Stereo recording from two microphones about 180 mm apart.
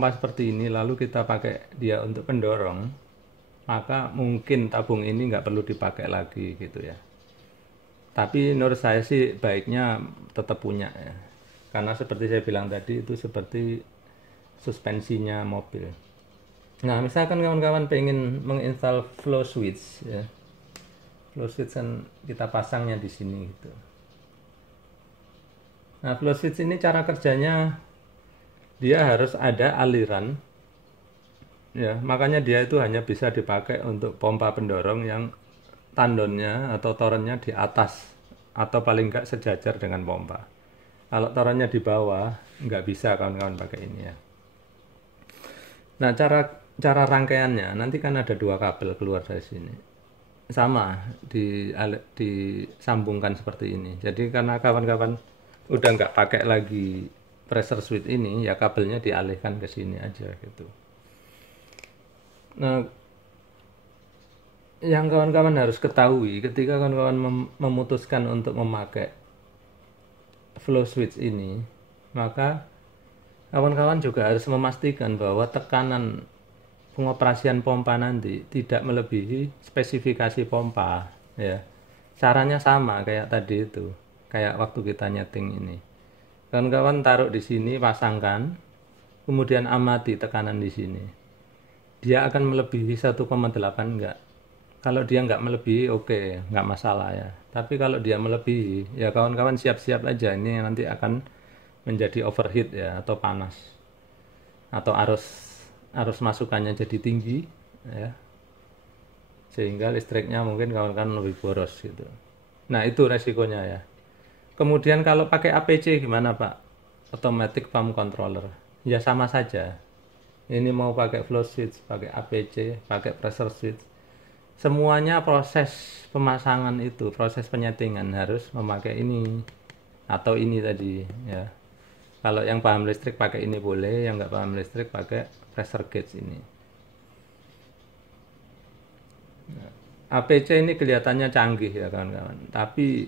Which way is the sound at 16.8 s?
50° right (ahead or behind).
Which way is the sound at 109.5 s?
55° right (ahead or behind).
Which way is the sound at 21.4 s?
45° right (ahead or behind).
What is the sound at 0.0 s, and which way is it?
Speech, 55° right (ahead or behind).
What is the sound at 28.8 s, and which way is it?
Speech, 50° right (ahead or behind).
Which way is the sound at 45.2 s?
60° right (ahead or behind).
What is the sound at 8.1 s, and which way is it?
Speech, 55° right (ahead or behind).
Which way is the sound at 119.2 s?
55° right (ahead or behind).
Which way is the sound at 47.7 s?
55° right (ahead or behind).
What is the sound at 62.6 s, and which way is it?
Speech, 50° right (ahead or behind).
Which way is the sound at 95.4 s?
55° right (ahead or behind).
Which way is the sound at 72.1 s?
55° right (ahead or behind).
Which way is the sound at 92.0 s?
60° right (ahead or behind).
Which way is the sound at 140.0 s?
55° right (ahead or behind).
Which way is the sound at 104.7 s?
55° right (ahead or behind).